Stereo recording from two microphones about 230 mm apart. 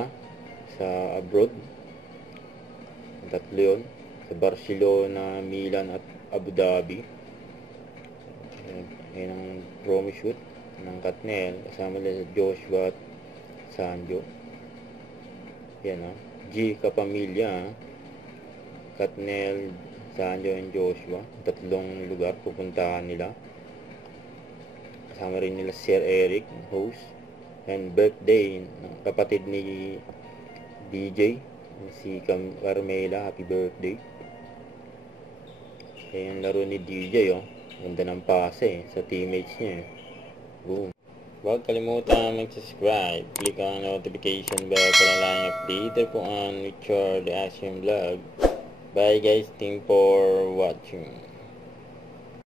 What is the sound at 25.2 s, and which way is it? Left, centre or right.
Speech, left.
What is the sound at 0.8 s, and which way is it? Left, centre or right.
Speech, left.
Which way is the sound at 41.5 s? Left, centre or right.
Centre.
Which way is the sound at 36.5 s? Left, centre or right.
Left.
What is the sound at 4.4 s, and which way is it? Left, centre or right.
Speech, left.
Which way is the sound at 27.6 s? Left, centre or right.
Left.